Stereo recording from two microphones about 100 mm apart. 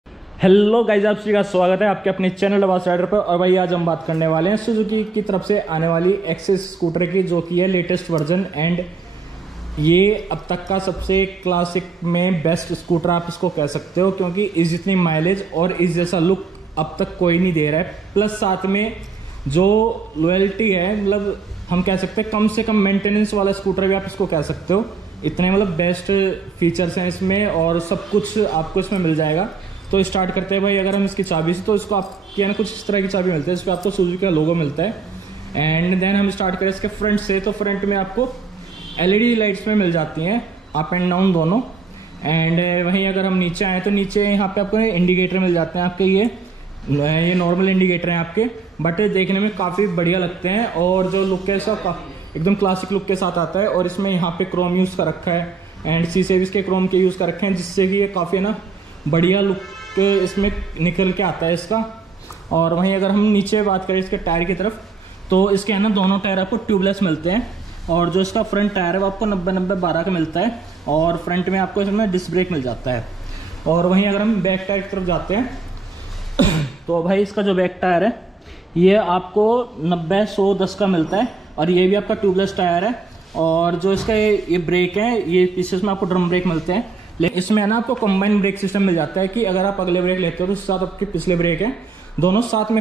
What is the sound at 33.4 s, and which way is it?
Speech, 40° right (ahead or behind).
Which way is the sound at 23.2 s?
20° left (ahead or behind).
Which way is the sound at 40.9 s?
30° left (ahead or behind).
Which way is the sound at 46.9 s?
30° left (ahead or behind).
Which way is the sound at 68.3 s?
30° left (ahead or behind).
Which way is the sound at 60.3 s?
30° left (ahead or behind).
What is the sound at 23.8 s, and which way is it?
A man's voice, 30° left (ahead or behind).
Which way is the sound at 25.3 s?
30° left (ahead or behind).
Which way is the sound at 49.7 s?
35° left (ahead or behind).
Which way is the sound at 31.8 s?
35° left (ahead or behind).